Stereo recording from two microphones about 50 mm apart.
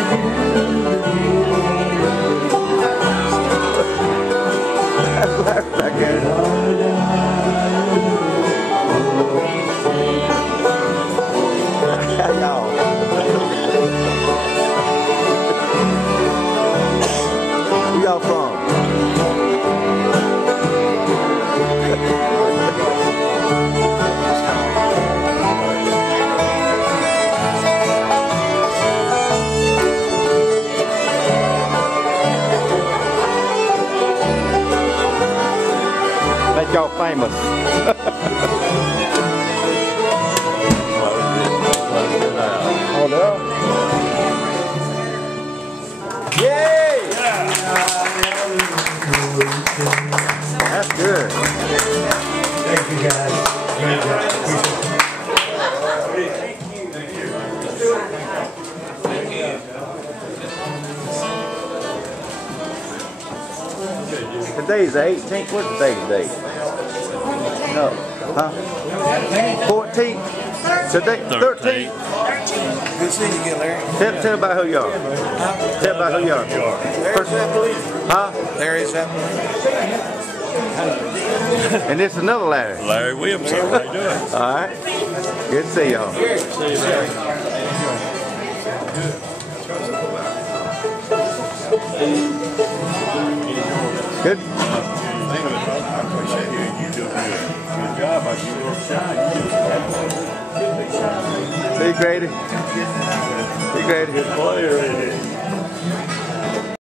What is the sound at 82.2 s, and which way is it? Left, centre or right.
Speech, centre.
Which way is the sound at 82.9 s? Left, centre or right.
Centre.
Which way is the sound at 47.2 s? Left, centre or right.
Centre.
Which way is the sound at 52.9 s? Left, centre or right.
Centre.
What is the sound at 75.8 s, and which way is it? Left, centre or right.
Speech, centre.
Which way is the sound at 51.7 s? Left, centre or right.
Centre.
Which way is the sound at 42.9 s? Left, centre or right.
Centre.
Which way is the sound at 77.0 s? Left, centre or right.
Centre.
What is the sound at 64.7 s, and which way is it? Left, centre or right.
Speech, centre.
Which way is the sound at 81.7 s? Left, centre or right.
Right.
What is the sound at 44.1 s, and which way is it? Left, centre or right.
Music, centre.